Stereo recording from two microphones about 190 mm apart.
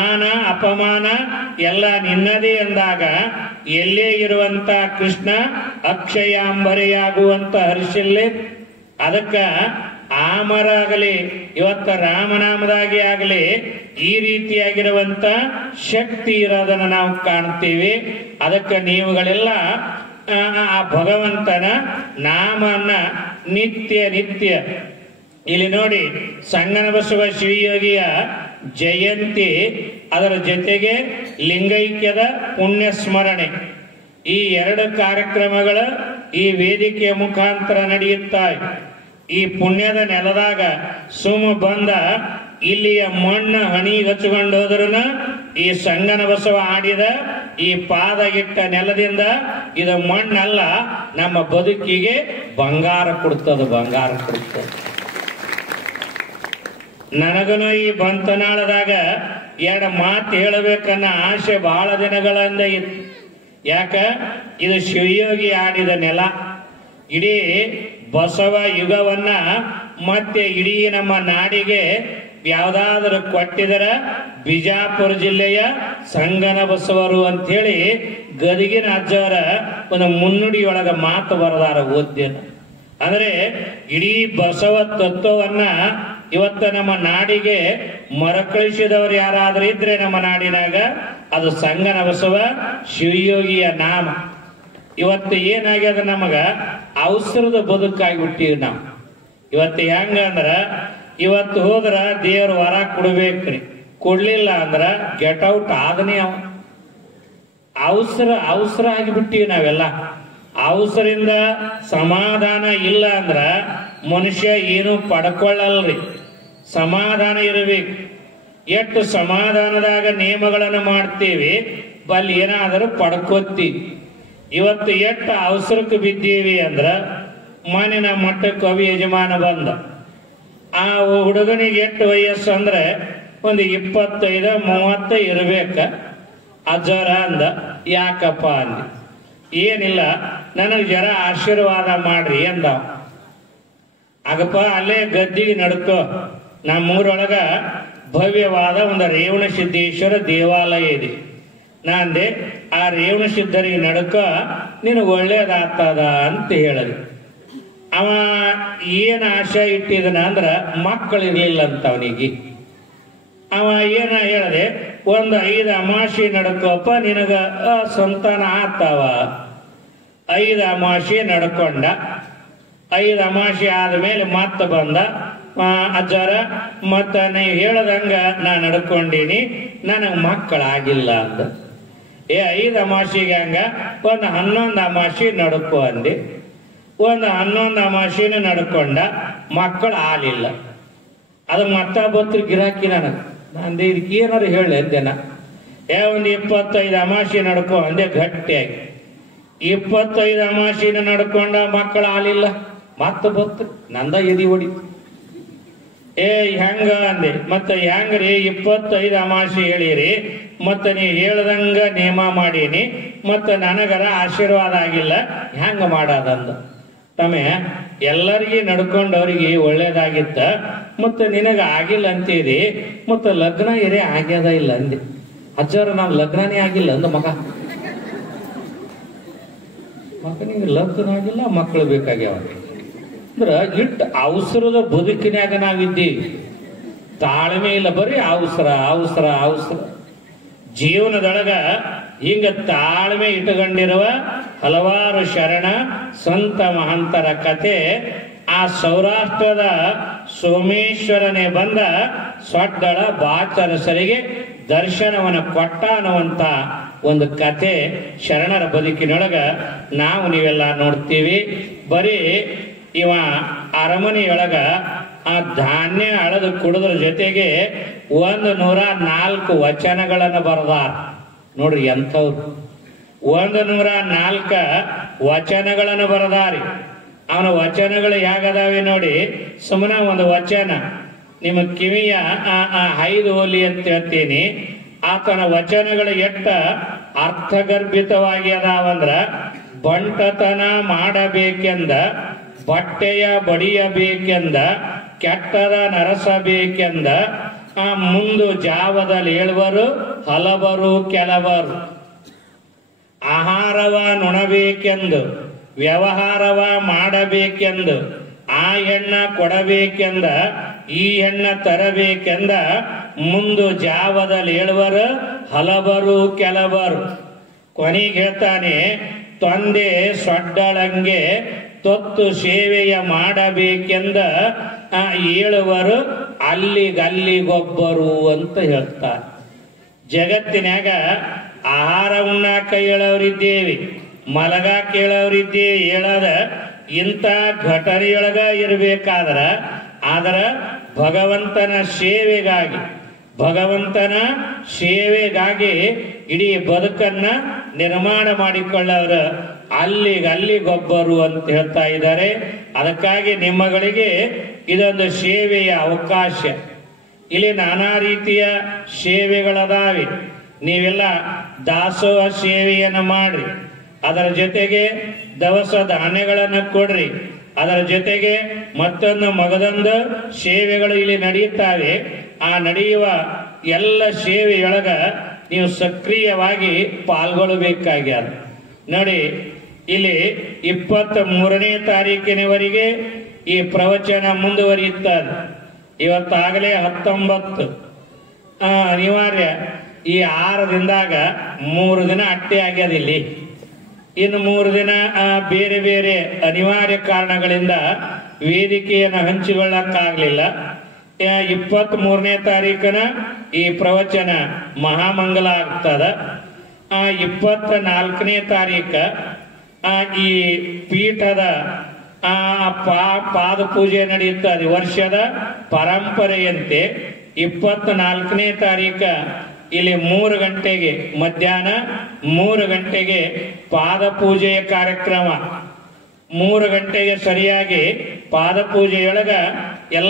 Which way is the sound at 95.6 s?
40° left (ahead or behind).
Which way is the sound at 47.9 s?
40° left (ahead or behind).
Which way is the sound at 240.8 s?
40° left (ahead or behind).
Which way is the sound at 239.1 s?
40° left (ahead or behind).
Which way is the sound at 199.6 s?
35° left (ahead or behind).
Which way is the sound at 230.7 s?
35° left (ahead or behind).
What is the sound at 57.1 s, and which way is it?
A man's voice, 35° left (ahead or behind).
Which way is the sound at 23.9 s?
40° left (ahead or behind).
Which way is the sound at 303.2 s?
40° left (ahead or behind).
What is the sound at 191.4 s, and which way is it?
A man's voice, 40° left (ahead or behind).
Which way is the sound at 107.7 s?
40° left (ahead or behind).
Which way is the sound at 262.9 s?
40° left (ahead or behind).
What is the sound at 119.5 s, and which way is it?
A man's voice, 40° left (ahead or behind).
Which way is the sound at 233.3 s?
35° left (ahead or behind).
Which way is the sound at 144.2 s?
40° left (ahead or behind).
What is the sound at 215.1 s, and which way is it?
A man's voice, 40° left (ahead or behind).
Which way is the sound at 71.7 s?
40° left (ahead or behind).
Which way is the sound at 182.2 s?
40° left (ahead or behind).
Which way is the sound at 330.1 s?
40° left (ahead or behind).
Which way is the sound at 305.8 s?
35° left (ahead or behind).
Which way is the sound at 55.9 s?
70° left (ahead or behind).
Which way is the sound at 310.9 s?
40° left (ahead or behind).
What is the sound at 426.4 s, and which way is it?
A man's voice, 40° left (ahead or behind).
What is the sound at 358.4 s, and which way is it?
A man's voice, 40° left (ahead or behind).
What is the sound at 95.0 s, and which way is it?
Speech, 40° left (ahead or behind).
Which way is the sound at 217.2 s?
35° left (ahead or behind).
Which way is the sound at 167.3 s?
40° left (ahead or behind).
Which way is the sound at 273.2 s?
40° left (ahead or behind).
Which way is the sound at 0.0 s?
40° left (ahead or behind).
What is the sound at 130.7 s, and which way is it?
A man's voice, 40° left (ahead or behind).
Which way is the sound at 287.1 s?
40° left (ahead or behind).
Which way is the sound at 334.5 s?
40° left (ahead or behind).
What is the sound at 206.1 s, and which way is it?
A man's voice, 40° left (ahead or behind).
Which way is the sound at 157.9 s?
40° left (ahead or behind).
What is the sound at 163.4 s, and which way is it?
A man's voice, 40° left (ahead or behind).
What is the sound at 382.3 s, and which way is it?
Speech, 40° left (ahead or behind).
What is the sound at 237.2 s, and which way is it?
A man's voice, 40° left (ahead or behind).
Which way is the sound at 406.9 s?
40° left (ahead or behind).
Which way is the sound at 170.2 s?
40° left (ahead or behind).